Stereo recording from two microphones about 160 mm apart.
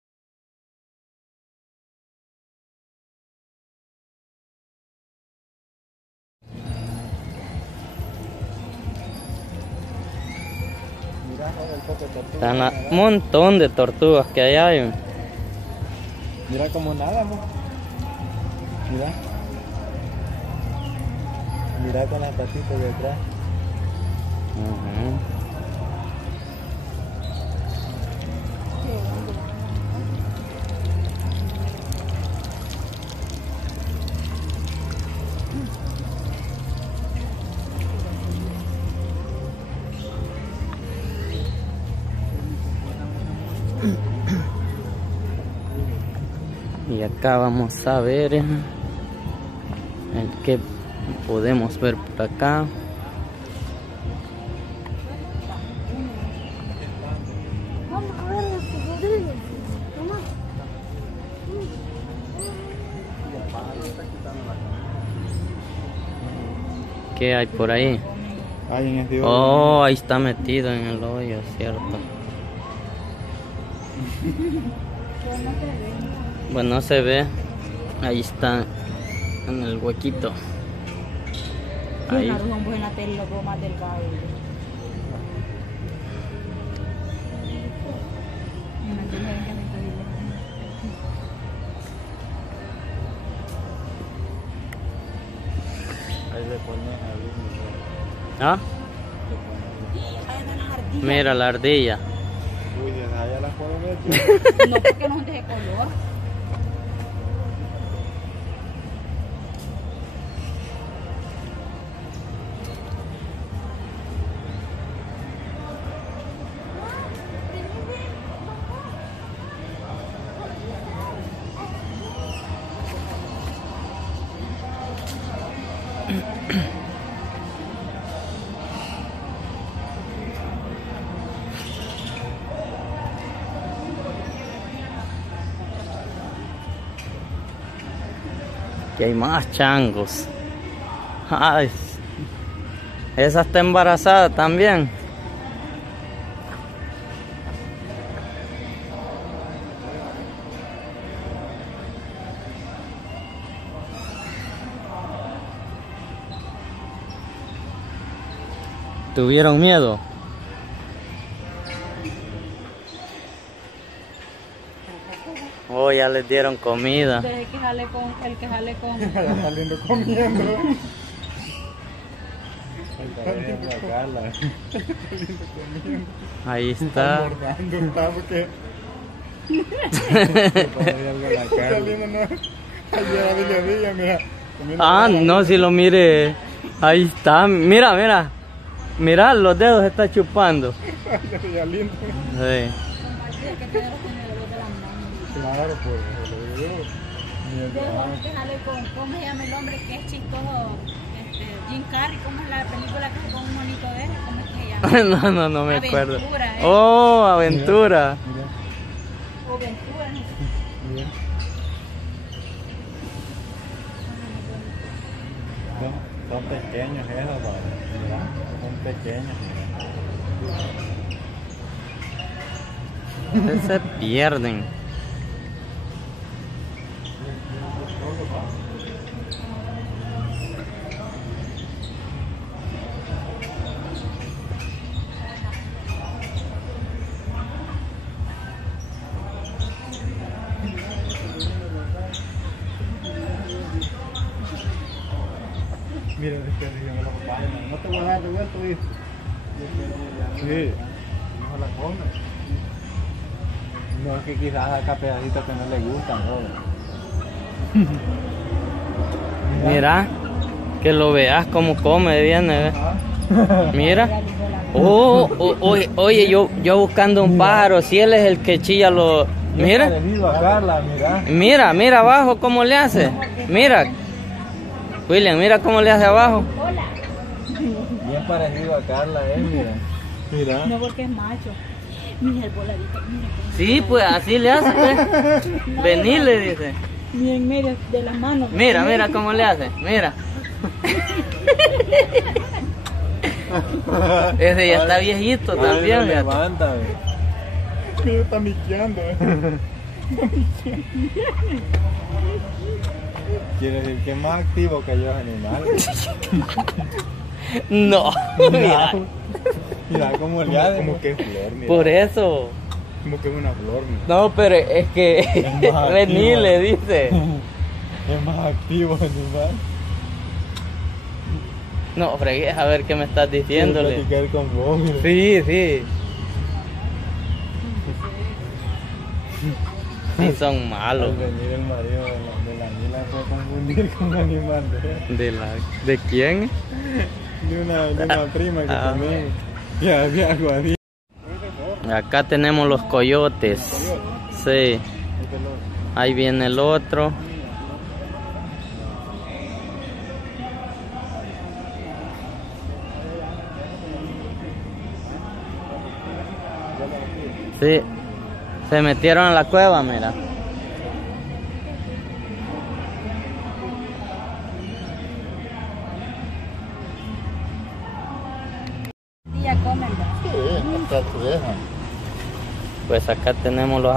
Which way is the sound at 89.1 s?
10° right (ahead or behind).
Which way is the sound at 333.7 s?
55° left (ahead or behind).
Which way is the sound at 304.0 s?
50° left (ahead or behind).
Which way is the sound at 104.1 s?
10° left (ahead or behind).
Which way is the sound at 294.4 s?
5° right (ahead or behind).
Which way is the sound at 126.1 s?
10° right (ahead or behind).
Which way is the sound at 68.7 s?
50° left (ahead or behind).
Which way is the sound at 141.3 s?
Centre (ahead or behind).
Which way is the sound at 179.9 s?
Centre (ahead or behind).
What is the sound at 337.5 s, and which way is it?
Speech, 50° left (ahead or behind).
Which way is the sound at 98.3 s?
5° left (ahead or behind).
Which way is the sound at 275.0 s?
Centre (ahead or behind).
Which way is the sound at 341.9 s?
Centre (ahead or behind).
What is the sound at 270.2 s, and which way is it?
Speech, 35° left (ahead or behind).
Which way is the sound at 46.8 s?
15° right (ahead or behind).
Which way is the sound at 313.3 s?
50° left (ahead or behind).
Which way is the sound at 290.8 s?
Centre (ahead or behind).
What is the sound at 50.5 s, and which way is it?
Speech, 10° right (ahead or behind).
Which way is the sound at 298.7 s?
55° left (ahead or behind).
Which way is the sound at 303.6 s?
55° left (ahead or behind).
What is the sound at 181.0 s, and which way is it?
A man's voice, 65° right (ahead or behind).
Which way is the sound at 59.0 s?
50° left (ahead or behind).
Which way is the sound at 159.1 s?
30° right (ahead or behind).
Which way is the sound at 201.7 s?
65° right (ahead or behind).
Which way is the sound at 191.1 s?
60° right (ahead or behind).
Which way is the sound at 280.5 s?
50° left (ahead or behind).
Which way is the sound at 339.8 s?
50° left (ahead or behind).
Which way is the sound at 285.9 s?
Centre (ahead or behind).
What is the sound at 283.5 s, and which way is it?
Speech, 5° right (ahead or behind).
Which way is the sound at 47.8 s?
10° right (ahead or behind).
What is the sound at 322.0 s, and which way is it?
Speech, 5° right (ahead or behind).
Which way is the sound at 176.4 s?
5° left (ahead or behind).